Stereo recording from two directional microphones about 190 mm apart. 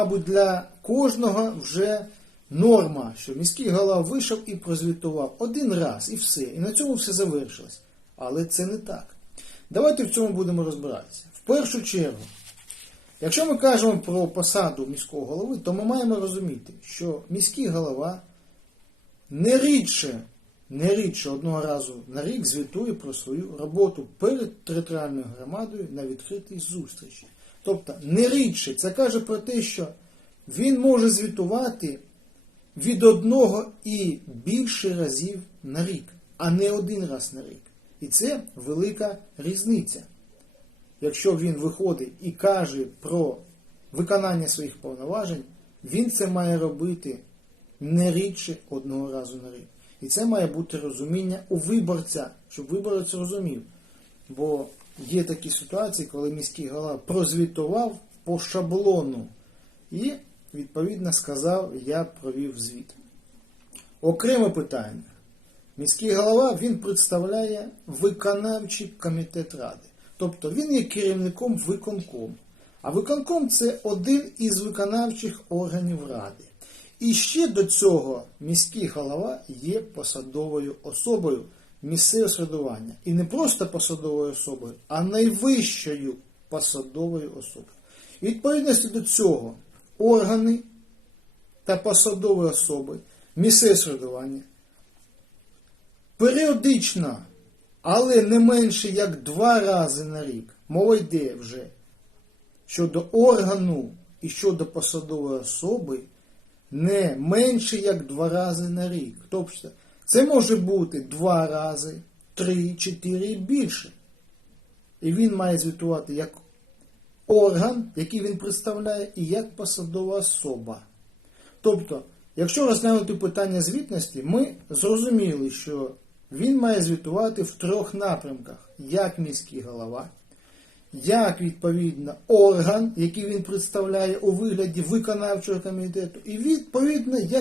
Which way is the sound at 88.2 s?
Centre (ahead or behind).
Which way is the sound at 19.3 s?
5° left (ahead or behind).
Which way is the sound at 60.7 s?
5° left (ahead or behind).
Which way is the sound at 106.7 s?
Centre (ahead or behind).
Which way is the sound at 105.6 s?
20° left (ahead or behind).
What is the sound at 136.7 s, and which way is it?
Speech, centre (ahead or behind).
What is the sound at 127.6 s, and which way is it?
Speech, 5° left (ahead or behind).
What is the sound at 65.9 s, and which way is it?
Speech, 5° left (ahead or behind).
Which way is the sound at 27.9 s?
Centre (ahead or behind).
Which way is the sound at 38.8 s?
10° left (ahead or behind).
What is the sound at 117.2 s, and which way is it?
Speech, 5° left (ahead or behind).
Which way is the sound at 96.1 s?
Centre (ahead or behind).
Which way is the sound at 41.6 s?
10° left (ahead or behind).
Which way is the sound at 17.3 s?
10° left (ahead or behind).